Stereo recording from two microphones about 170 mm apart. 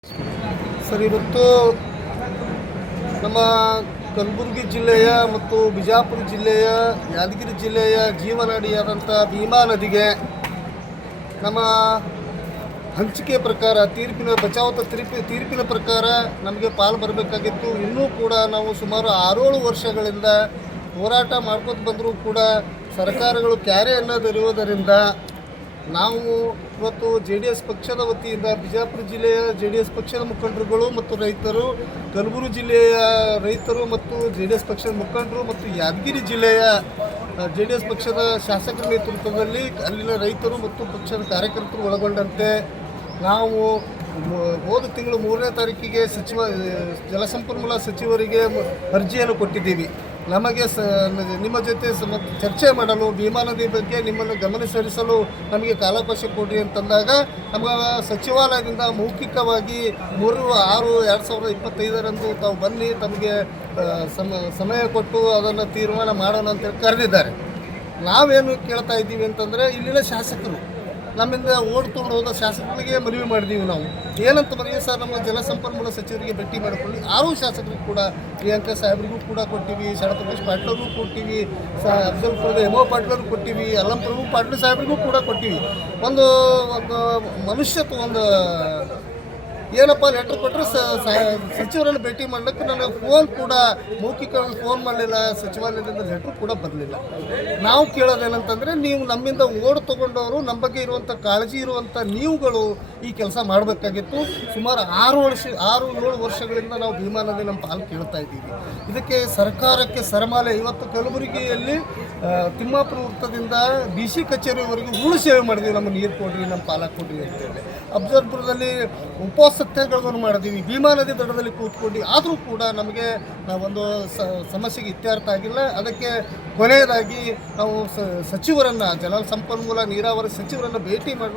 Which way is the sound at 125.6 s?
30° left (ahead or behind).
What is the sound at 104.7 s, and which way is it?
Speech, 35° left (ahead or behind).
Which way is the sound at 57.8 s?
30° left (ahead or behind).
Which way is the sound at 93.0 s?
5° left (ahead or behind).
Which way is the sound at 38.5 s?
30° left (ahead or behind).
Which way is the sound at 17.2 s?
5° left (ahead or behind).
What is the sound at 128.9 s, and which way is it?
Speech, 5° left (ahead or behind).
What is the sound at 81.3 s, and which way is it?
Speech, 30° left (ahead or behind).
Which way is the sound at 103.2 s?
35° left (ahead or behind).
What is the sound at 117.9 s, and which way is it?
Speech, centre (ahead or behind).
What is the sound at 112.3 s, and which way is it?
Speech, 35° left (ahead or behind).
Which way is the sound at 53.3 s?
5° left (ahead or behind).